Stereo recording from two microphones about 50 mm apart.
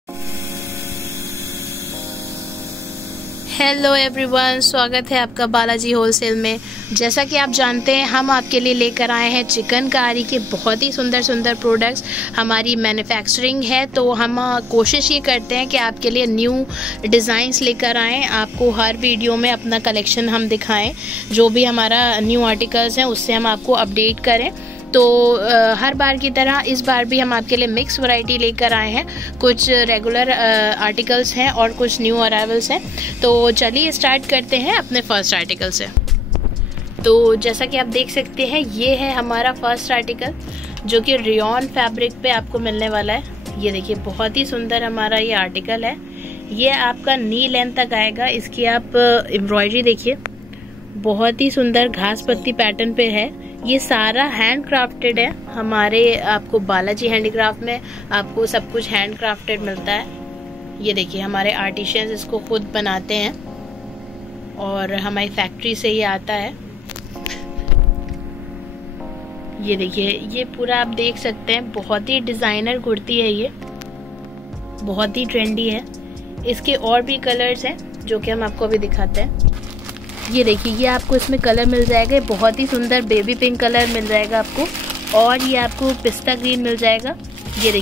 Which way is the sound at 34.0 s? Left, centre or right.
Right.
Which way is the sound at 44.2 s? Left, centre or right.
Right.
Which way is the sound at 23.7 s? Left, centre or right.
Right.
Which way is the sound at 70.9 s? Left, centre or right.
Centre.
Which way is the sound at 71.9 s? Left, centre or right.
Centre.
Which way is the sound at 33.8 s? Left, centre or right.
Right.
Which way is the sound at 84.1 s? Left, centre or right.
Right.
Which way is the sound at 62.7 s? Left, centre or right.
Centre.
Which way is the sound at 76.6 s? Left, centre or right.
Right.